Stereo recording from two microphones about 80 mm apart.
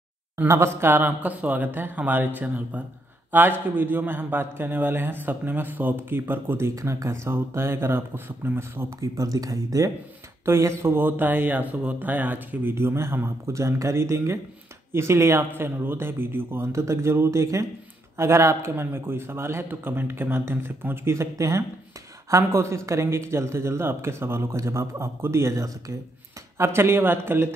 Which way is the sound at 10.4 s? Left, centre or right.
Right.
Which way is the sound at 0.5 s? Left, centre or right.
Right.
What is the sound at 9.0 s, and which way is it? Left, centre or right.
Speech, right.